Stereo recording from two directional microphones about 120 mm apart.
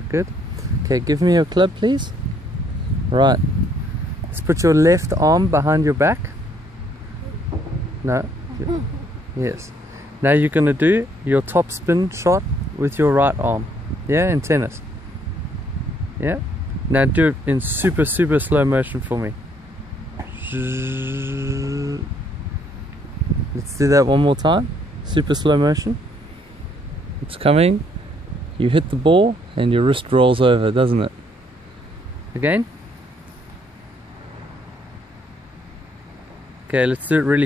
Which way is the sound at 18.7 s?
15° right (ahead or behind).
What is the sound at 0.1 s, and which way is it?
Speech, 20° right (ahead or behind).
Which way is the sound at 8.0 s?
25° right (ahead or behind).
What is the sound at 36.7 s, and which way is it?
Speech, 10° right (ahead or behind).